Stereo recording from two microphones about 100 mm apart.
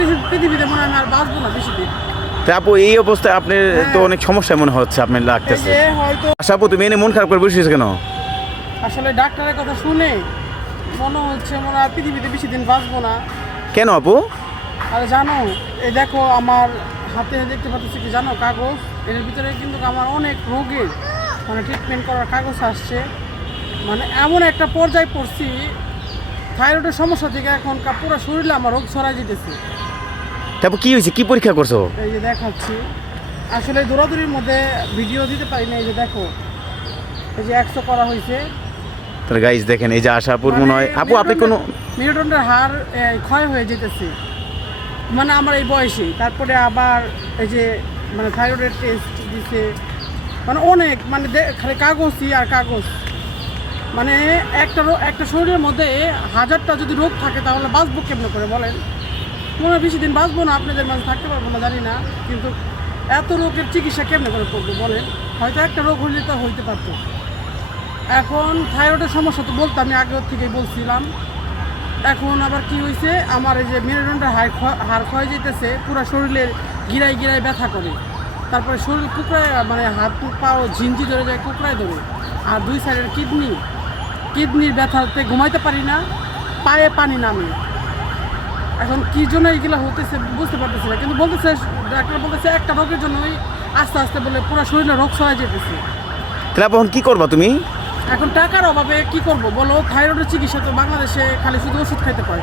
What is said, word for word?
পৃথিবীতে মনে হয় আর বাঁচবো না বেশি দিন। তা আপু এই অবস্থায় আপনি তো অনেক সমস্যা মনে হচ্ছে আপনার লাগতেছে। আচ্ছা আপু তুমি এনে মন খারাপ করে বসেছিস কেন? আসলে ডাক্তারের কথা শুনে মনে হচ্ছে মনে হয় পৃথিবীতে বেশি দিন বাঁচবো না। কেন আপু? আরে জানো এই দেখো আমার হাতে দেখতে পাচ্ছি কি জানো কাগজ, এর ভিতরে কিন্তু আমার অনেক রোগের মানে ট্রিটমেন্ট করার কাগজ আসছে। মানে এমন একটা পর্যায়ে পড়ছি থাইরয়েডের সমস্যা থেকে এখন পুরো শরীরে আমার রোগ ছড়াই যেতেছে। তারপর কি হয়েছে, কি পরীক্ষা করছো? এই যে দেখাচ্ছি, আসলে দৌড়াদৌড়ির মধ্যে ভিডিও দিতে পারি না। এই যে দেখো এই যে একশো করা হয়েছে। তাহলে গাইস দেখেন এই যে আশাপুর মনে হয় আপু আপনি কোনো মেরুদণ্ডের হাড় ক্ষয় হয়ে যেতেছে মানে আমার এই বয়সে। তারপরে আবার এই যে মানে থাইরয়েডের টেস্ট দিছে মানে অনেক মানে খালি কাগজই আর কাগজ। মানে একটা একটা শরীরের মধ্যে হাজারটা যদি রোগ থাকে তাহলে বাঁচবো কেমন করে বলেন? মনে হয় বেশি দিন বাঁচবো না, আপনাদের মাঝে থাকতে পারবো না জানি না, কিন্তু এত রোগের চিকিৎসা কেমন করে করবো বলেন? হয়তো একটা রোগ হলে তো হইতে পারতো। এখন থাইরয়েডের সমস্যা তো বলতে আমি আগের থেকেই বলছিলাম। এখন আবার কি হয়েছে আমার এই যে মেরুদণ্ডের হাড় হাড় ক্ষয় যেতেছে, পুরো শরীরের গিরায় গিরায় ব্যথা করে, তারপরে শরীর কুকড়ায় মানে হাত পাও ঝিঞ্জি ধরে যায় কুকড়ায় ধরে, আর দুই সাইডের কিডনি কিডনির ব্যথাতে ঘুমাইতে পারি না, পায়ে পানি নামে। এখন কী জন্য এইগুলো হতেছে বুঝতে পারতেছি না, কিন্তু বলতেছে ডাক্তার বলতেছে একটা রোগের জন্যই আস্তে আস্তে বলে পুরো শরীরে রোগ ছড়াই যেতেছে। তাহলে এখন কী করবা তুমি? এখন টাকার অভাবে কি করব বলো? থাইরয়েডের চিকিৎসা তো বাংলাদেশে খালি শুধু ওষুধ খাইতে পারে।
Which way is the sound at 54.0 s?
50° left (ahead or behind).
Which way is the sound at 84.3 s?
50° left (ahead or behind).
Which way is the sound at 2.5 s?
10° left (ahead or behind).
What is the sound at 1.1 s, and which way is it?
A woman's voice, 55° left (ahead or behind).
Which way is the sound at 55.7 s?
60° left (ahead or behind).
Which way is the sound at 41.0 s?
20° left (ahead or behind).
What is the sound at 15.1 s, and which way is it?
Speech, 40° left (ahead or behind).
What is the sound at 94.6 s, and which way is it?
Speech, 45° left (ahead or behind).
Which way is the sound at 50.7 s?
50° left (ahead or behind).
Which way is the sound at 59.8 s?
60° left (ahead or behind).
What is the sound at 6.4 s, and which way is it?
Speech, 20° left (ahead or behind).